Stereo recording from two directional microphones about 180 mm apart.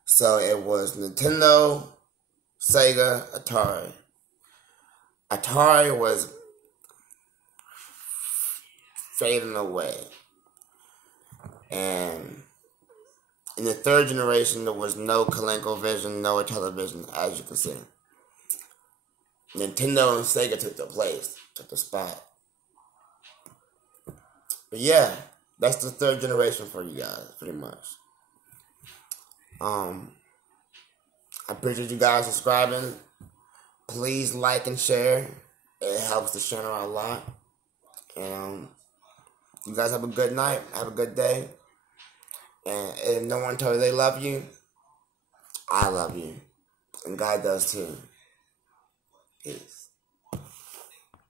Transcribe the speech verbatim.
So it was Nintendo, Sega, Atari. Atari was fading away. And in the third generation, there was no ColecoVision, no television, as you can see. Nintendo and Sega took the place, took the spot. But yeah, that's the third generation for you guys, pretty much. Um, I appreciate you guys subscribing. Please like and share. It helps the channel a lot. And um, you guys have a good night. Have a good day. And if no one tells you they love you, I love you. And God does too. Peace.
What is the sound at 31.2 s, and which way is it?
Speech, 15° left (ahead or behind).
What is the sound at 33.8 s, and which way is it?
Speech, 10° left (ahead or behind).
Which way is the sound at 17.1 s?
45° right (ahead or behind).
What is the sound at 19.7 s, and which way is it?
Speech, 10° left (ahead or behind).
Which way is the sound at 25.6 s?
15° left (ahead or behind).